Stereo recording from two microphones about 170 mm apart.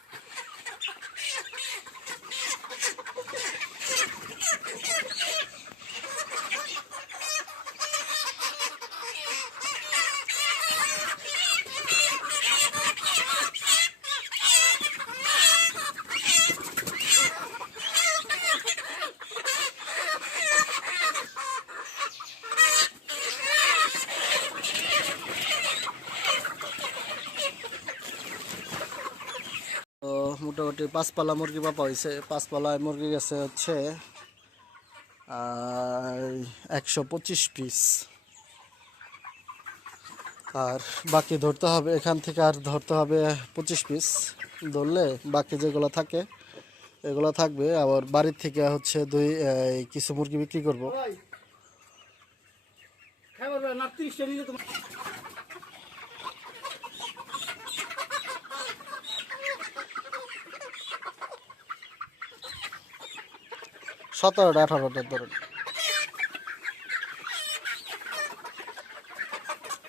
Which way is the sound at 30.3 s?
Centre (ahead or behind).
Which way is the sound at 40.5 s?
10° right (ahead or behind).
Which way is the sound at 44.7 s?
20° left (ahead or behind).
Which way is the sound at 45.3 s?
5° right (ahead or behind).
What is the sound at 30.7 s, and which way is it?
Speech, centre (ahead or behind).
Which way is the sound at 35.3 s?
15° right (ahead or behind).